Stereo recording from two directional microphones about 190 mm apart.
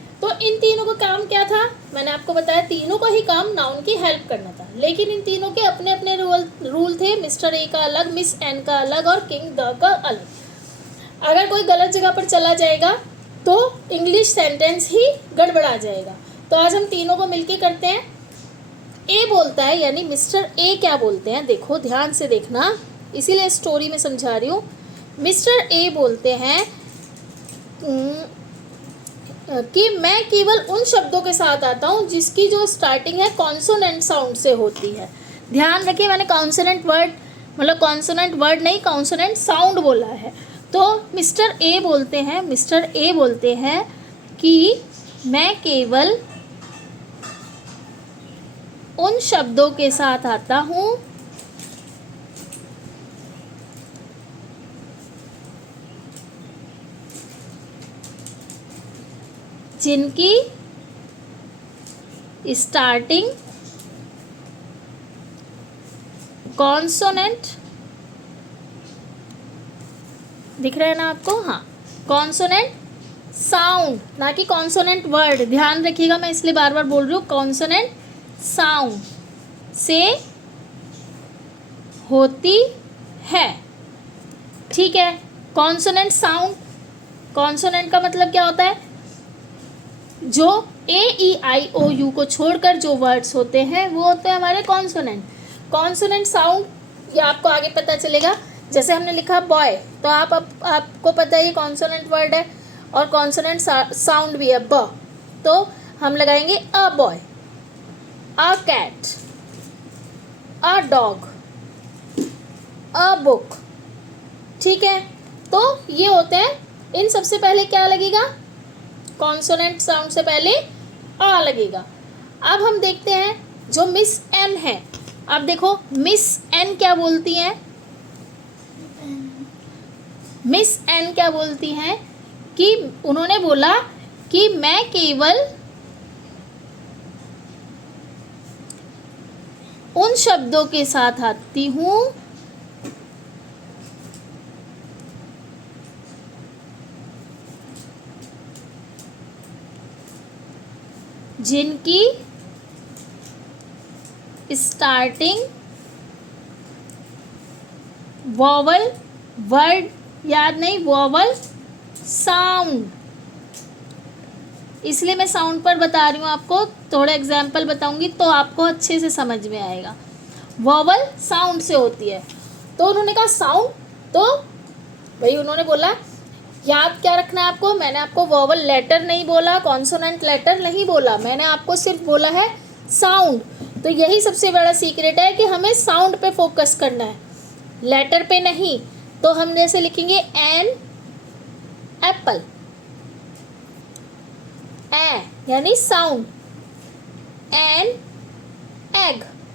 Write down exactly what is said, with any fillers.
तो इन तीनों का काम क्या था, मैंने आपको बताया तीनों का ही काम नाउन की हेल्प करना था, लेकिन इन तीनों के अपने अपने रूल रूल थे। मिस्टर ए का अलग, मिस एन का अलग और किंग द का अलग। अगर कोई गलत जगह पर चला जाएगा तो इंग्लिश सेंटेंस ही गड़बड़ा जाएगा। तो आज हम तीनों को मिलके करते हैं। ए बोलता है, यानी मिस्टर ए क्या बोलते हैं, देखो ध्यान से देखना, इसीलिए स्टोरी में समझा रही हूँ। मिस्टर ए बोलते हैं कि मैं केवल उन शब्दों के साथ आता हूँ जिसकी जो स्टार्टिंग है कॉन्सोनेंट साउंड से होती है। ध्यान रखिए, मैंने कॉन्सोनेंट वर्ड मतलब कॉन्सोनेंट वर्ड नहीं, कॉन्सोनेंट साउंड बोला है। तो मिस्टर ए बोलते हैं मिस्टर ए बोलते हैं कि मैं केवल उन शब्दों के साथ आता हूँ जिनकी स्टार्टिंग कॉन्सोनेंट, दिख रहा है ना आपको, हाँ कॉन्सोनेंट साउंड, ना कि कॉन्सोनेंट वर्ड। ध्यान रखिएगा, मैं इसलिए बार बार बोल रही हूँ, कॉन्सोनेंट साउंड से होती है। ठीक है, कॉन्सोनेंट साउंड, कॉन्सोनेंट का मतलब क्या होता है, जो ए ई आई ओ यू को छोड़कर जो वर्ड्स होते हैं वो होते हैं हमारे कॉन्सोनेंट। कॉन्सोनेंट साउंड ये आपको आगे पता चलेगा। जैसे हमने लिखा बॉय, तो आप, आप आपको पता है ये कॉन्सोनेंट वर्ड है और कॉन्सोनेंट साउंड भी है ब, तो हम लगाएंगे a boy, a cat, a dog, a book. ठीक है, तो ये होते हैं। इन सबसे पहले क्या लगेगा, कॉन्सोनेंट साउंड से पहले आ लगेगा। अब हम देखते हैं जो मिस एन है। अब देखो मिस एन क्या बोलती हैं, मिस एन क्या बोलती हैं कि उन्होंने बोला कि मैं केवल उन शब्दों के साथ आती हूँ जिनकी स्टार्टिंग वॉवल, वर्ड याद नहीं, वॉवल साउंड। इसलिए मैं साउंड पर बता रही हूँ आपको, थोड़ा एग्जाम्पल बताऊंगी तो आपको अच्छे से समझ में आएगा। वॉवल साउंड से होती है, तो उन्होंने कहा साउंड, तो भाई उन्होंने बोला याद क्या रखना है आपको, मैंने आपको वॉवल लेटर नहीं बोला, कॉन्सोनेंट लेटर नहीं बोला, मैंने आपको सिर्फ बोला है साउंड। तो यही सबसे बड़ा सीक्रेट है कि हमें साउंड पे फोकस करना है, लेटर पे नहीं। तो हम जैसे लिखेंगे एन एप्पल, ए यानी साउंड, एन एग,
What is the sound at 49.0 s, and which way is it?
A woman's voice, 5° right (ahead or behind).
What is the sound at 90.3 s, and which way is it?
Speech, 5° right (ahead or behind).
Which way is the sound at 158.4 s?
Centre (ahead or behind).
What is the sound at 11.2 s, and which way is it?
A woman's voice, 30° right (ahead or behind).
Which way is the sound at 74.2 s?
15° right (ahead or behind).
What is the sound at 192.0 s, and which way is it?
A woman's voice, 20° right (ahead or behind).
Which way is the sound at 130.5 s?
10° right (ahead or behind).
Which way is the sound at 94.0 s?
5° right (ahead or behind).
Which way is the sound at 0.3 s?
25° right (ahead or behind).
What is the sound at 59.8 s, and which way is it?
A woman's voice, 5° right (ahead or behind).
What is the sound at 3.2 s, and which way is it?
A child's voice, 30° right (ahead or behind).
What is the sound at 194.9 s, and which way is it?
A woman's voice, 15° right (ahead or behind).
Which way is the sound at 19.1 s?
30° right (ahead or behind).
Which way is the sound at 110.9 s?
15° right (ahead or behind).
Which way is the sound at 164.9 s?
Centre (ahead or behind).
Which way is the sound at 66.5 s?
5° right (ahead or behind).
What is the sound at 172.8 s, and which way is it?
A woman's voice, 20° right (ahead or behind).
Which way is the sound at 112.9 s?
15° right (ahead or behind).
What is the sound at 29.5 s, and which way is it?
A woman's voice, 20° right (ahead or behind).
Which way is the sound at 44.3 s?
10° right (ahead or behind).